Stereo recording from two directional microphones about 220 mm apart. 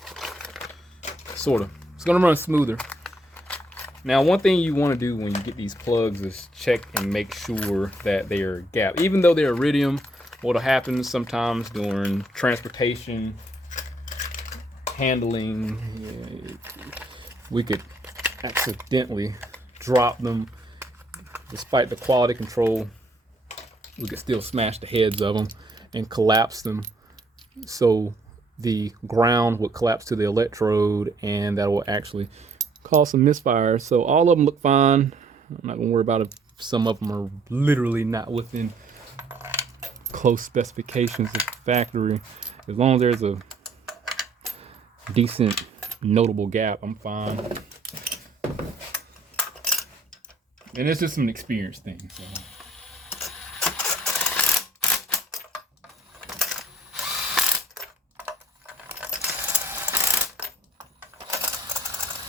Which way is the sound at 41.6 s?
30° right (ahead or behind).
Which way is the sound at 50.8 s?
40° right (ahead or behind).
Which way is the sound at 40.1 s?
35° right (ahead or behind).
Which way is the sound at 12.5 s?
15° left (ahead or behind).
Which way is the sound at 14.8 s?
35° left (ahead or behind).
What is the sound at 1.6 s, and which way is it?
Speech, 5° right (ahead or behind).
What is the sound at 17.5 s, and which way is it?
Speech, 20° right (ahead or behind).